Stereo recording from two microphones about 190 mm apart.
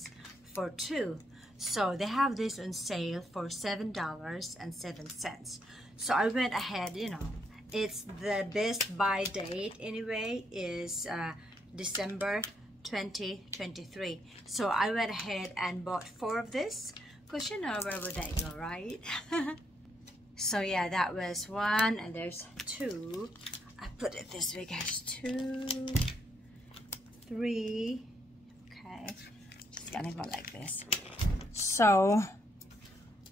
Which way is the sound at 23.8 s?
Centre (ahead or behind).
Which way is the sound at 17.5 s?
5° left (ahead or behind).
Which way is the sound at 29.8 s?
5° left (ahead or behind).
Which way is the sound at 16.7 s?
Centre (ahead or behind).